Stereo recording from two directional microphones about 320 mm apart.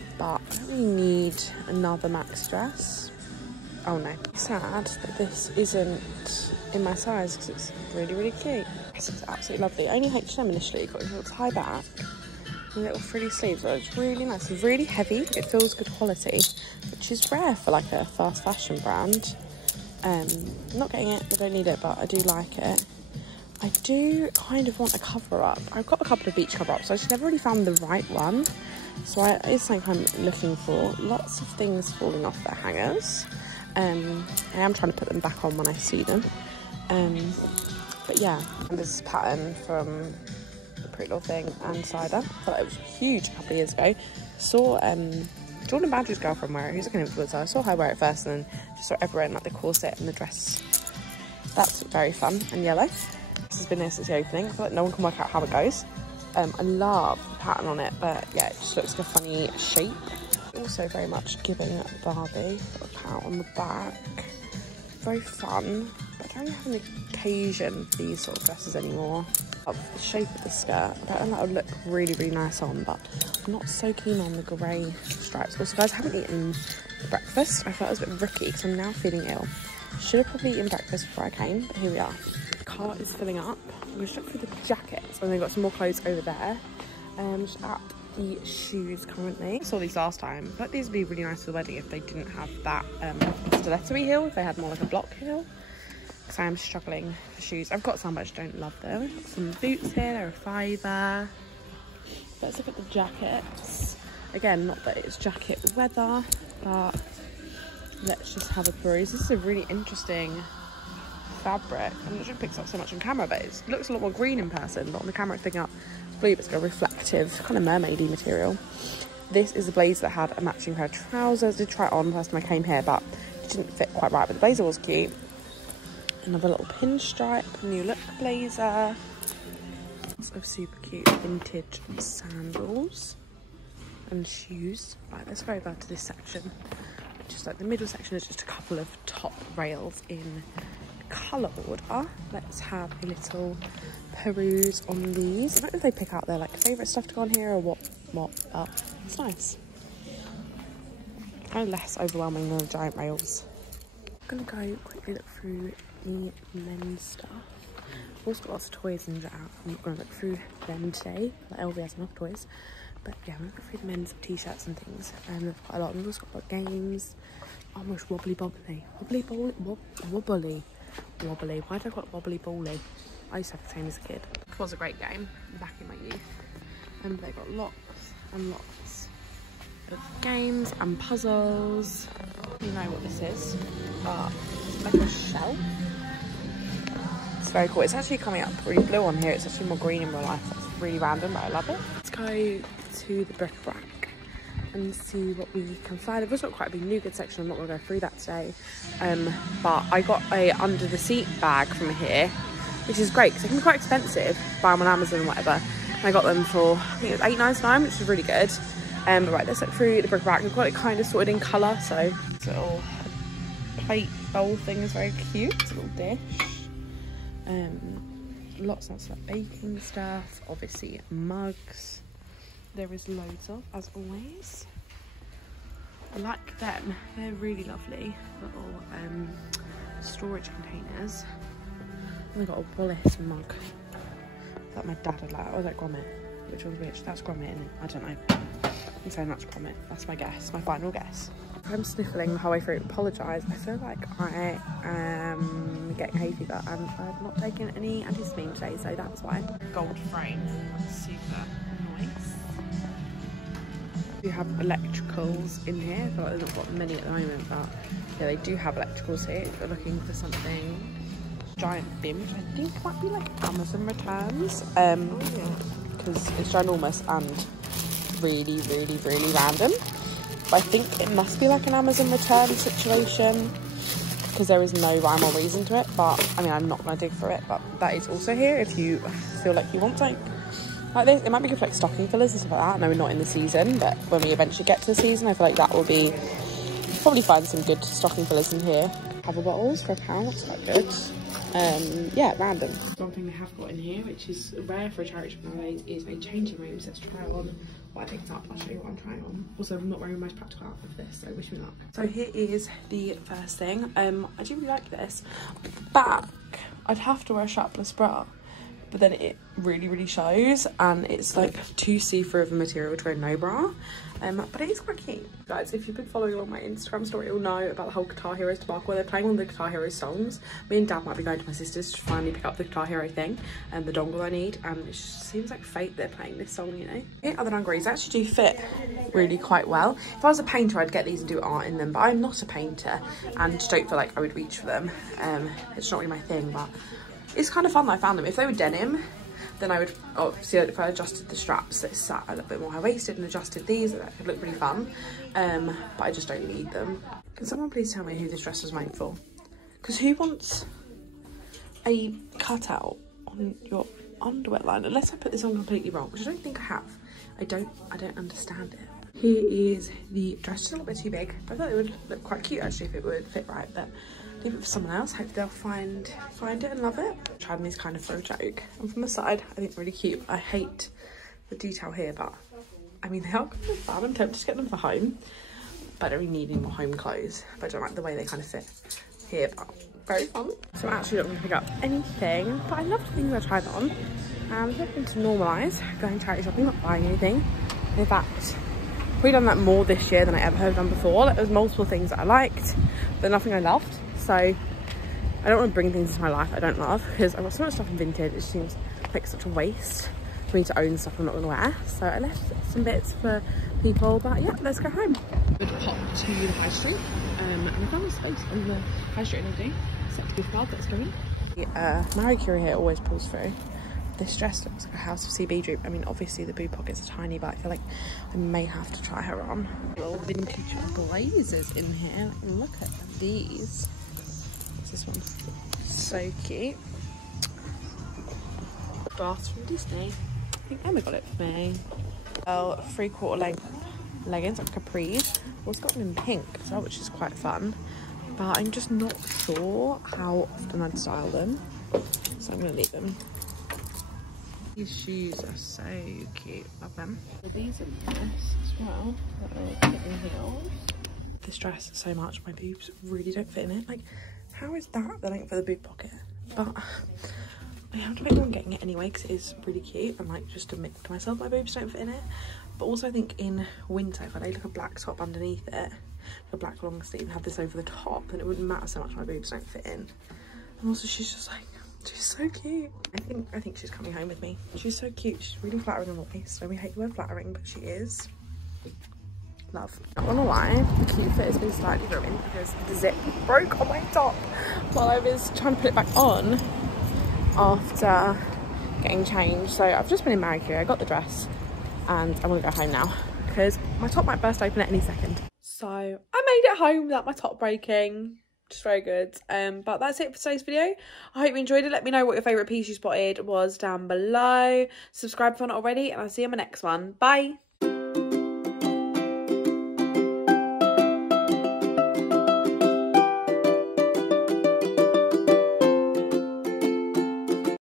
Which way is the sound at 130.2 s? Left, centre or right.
Centre.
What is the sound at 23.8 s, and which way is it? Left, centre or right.
Speech, centre.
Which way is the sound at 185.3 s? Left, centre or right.
Centre.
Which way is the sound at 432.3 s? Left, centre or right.
Centre.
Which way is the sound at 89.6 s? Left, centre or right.
Centre.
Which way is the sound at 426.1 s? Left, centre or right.
Centre.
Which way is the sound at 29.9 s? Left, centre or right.
Right.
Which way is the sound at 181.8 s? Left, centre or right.
Centre.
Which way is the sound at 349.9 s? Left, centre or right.
Centre.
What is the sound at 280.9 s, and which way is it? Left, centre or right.
Speech, centre.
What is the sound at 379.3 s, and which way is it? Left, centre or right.
Speech, centre.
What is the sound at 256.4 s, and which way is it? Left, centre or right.
Speech, right.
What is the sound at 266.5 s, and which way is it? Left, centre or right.
Speech, centre.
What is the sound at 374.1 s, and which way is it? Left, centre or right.
Speech, centre.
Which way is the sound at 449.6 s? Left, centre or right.
Centre.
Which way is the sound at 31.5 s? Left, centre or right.
Centre.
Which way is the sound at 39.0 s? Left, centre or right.
Centre.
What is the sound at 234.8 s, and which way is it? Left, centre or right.
A woman's voice, centre.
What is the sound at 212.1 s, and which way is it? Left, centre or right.
A woman's voice, centre.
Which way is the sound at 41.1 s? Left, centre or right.
Centre.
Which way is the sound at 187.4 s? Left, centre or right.
Centre.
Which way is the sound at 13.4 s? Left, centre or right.
Centre.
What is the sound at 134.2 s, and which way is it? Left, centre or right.
Speech, centre.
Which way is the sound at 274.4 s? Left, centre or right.
Centre.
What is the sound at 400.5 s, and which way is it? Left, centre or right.
Speech, centre.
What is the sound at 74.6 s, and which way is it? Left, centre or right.
Speech, centre.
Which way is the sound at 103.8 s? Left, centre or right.
Centre.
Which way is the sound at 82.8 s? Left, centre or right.
Centre.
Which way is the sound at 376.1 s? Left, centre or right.
Centre.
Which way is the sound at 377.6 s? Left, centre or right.
Centre.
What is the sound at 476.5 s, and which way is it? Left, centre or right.
Speech, centre.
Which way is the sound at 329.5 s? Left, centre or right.
Centre.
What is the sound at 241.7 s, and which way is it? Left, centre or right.
Speech, centre.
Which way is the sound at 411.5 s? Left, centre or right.
Centre.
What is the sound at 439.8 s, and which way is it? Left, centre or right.
Speech, centre.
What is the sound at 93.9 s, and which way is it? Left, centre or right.
Speech, centre.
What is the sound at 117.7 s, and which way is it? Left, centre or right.
Speech, centre.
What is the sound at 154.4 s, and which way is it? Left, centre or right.
Speech, centre.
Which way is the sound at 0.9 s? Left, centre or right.
Centre.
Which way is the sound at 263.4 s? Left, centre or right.
Centre.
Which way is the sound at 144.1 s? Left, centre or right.
Centre.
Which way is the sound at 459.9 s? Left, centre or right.
Centre.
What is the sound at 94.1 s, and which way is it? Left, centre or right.
Speech, centre.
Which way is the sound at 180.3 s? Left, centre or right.
Centre.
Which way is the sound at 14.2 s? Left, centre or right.
Centre.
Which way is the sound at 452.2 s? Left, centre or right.
Centre.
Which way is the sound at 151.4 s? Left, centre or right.
Centre.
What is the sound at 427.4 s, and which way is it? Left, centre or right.
Music, centre.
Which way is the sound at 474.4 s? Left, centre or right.
Right.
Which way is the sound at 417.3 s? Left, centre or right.
Centre.